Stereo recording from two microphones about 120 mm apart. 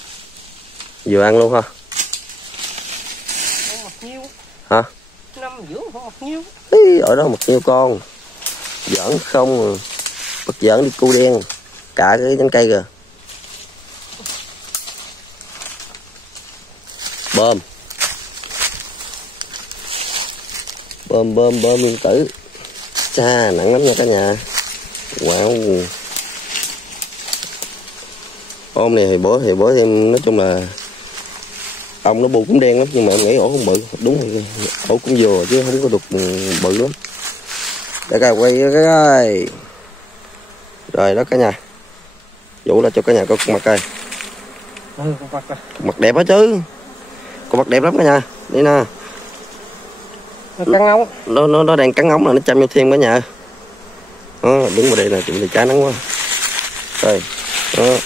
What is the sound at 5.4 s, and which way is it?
Speech, centre (ahead or behind).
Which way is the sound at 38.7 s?
10° left (ahead or behind).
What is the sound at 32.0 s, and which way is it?
Speech, 60° left (ahead or behind).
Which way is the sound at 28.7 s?
45° left (ahead or behind).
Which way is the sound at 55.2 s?
15° left (ahead or behind).